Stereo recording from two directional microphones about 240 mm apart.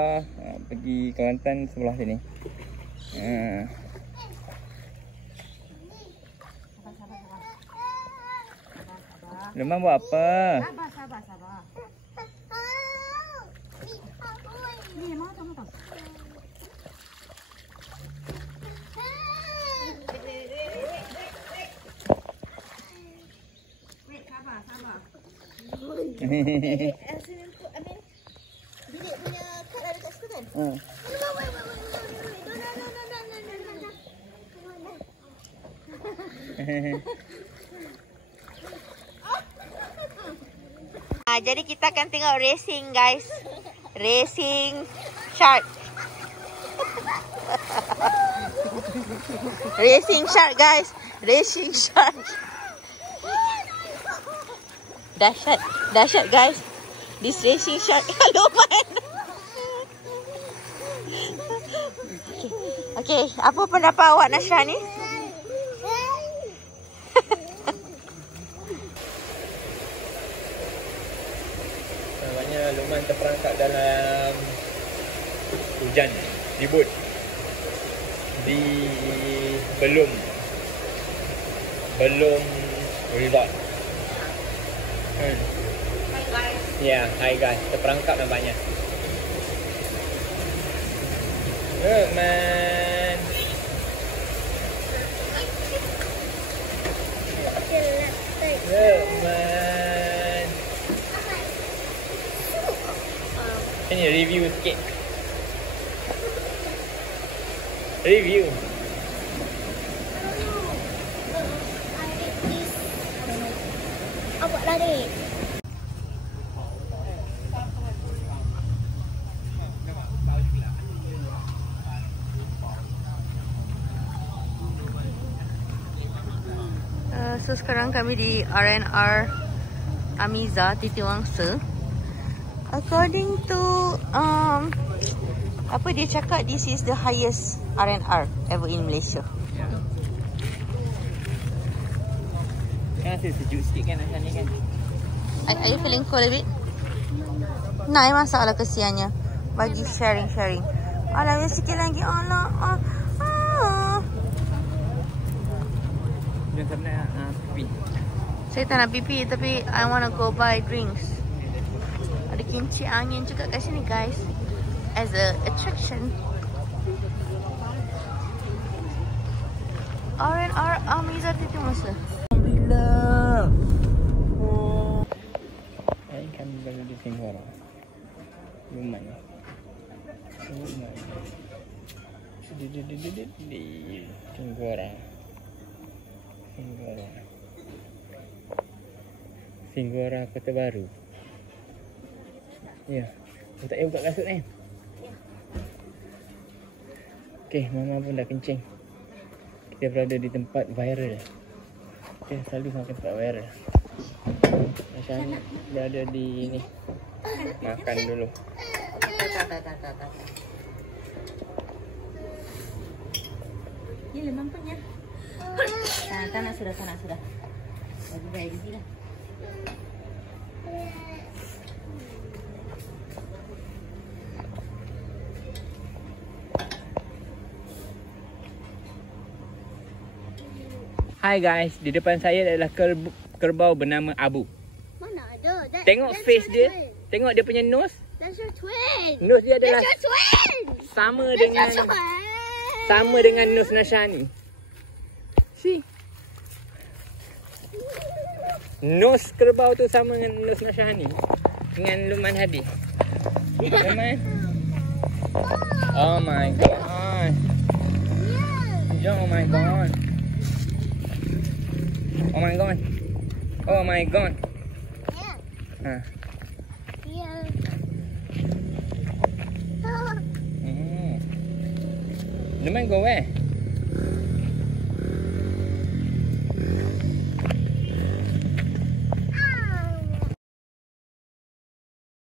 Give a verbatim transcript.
Uh, pergi Kelantan sebelah sini. Uh. Lemah buat apa? Sabar, sabar, sabar. Ni, mau tak, mau tak? Wait, sabar, sabar. Hehehe. Asin untuk, I mean, Dedek punya kad ada kat situ kan? Hmm. Ah, jadi kita akan tengok racing guys. Racing shark. Racing shark guys. Racing shark. Dahsyat, dahsyat guys. This racing shark. Hello man. Okay, apa pendapat awak Nasrah ni? Namanya Luqman terperangkap dalam hujan di bot di belum belum resort. Hmm. Hi guys. Ya, yeah, hi guys. Terperangkap nampaknya. Luqman. Luqman. Ini review sikit. Review. Awak lari. Uh, so sekarang kami di R and R Amiza Titiwangsa. According to um apa dia cakap, this is the highest R and R ever in Malaysia. Kan rasa sejuk sikit kan macam ni kan. Are you feeling cold a bit? Nah, masalah kesiannya. Bagi sharing-sharing. Alah, sikit lagi. Alah. Ah. Ah. Jangan nak uh, pipi. Saya tak nak pipi tapi I want to go buy drinks. Ada kincir angin juga kat sini guys. As a attraction. R and R Amiza Titiwangsa. Alhamdulillah. Oh. Ay, kami baru di Singapura. Luqman. Luqman. Di di di di di Singapura. Singapura. Singapura Kota Baru. Ya. Tak payah buka kasut ni. Okay, mama pun dah kencing. Kita berada di tempat viral. Kita selalu sampai tempat viral. Macam ni berada di ni. Makan dulu. Ni lemang punya. Tak, tak nak sudah, tak nak sudah. Bagi baik di sini lah. Hi guys, di depan saya adalah kerbau, kerbau bernama Abu. Mana ada? That, tengok face dia, twin. Tengok dia punya nose. That's your twin. Nose dia adalah that's your twin. Sama that's dengan sama dengan nose Nasha ni. See? Nose kerbau tu sama dengan nose Nasha ni. Dengan Luqman Hadi. Luqman. Oh my god. Oh my god. Oh my god. Oh my god. Yeah. Huh. Yeah. Oh. Mm. Luqman go where?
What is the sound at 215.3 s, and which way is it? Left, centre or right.
Sneeze, centre.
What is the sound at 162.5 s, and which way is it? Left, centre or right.
Speech, centre.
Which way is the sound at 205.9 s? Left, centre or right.
Centre.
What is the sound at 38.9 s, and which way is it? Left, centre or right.
Splash, centre.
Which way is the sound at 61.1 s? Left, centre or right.
Left.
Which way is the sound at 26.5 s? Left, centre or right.
Centre.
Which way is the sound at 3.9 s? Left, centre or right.
Centre.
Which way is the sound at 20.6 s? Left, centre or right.
Centre.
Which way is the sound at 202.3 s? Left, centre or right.
Centre.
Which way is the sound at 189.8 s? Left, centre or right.
Right.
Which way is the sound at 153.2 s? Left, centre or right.
Centre.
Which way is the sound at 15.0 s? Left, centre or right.
Centre.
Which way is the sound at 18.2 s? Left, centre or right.
Centre.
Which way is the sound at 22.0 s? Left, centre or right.
Right.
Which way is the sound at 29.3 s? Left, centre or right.
Centre.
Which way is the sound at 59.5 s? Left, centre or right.
Left.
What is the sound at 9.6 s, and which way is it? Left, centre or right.
Speech, centre.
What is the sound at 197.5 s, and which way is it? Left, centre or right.
Speech, right.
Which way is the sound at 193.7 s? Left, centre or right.
Right.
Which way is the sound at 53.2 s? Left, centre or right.
Centre.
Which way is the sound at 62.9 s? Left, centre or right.
Centre.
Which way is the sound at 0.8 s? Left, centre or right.
Right.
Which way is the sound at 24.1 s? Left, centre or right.
Left.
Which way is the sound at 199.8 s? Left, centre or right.
Right.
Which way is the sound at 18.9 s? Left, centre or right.
Left.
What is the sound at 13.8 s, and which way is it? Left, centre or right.
Splash, centre.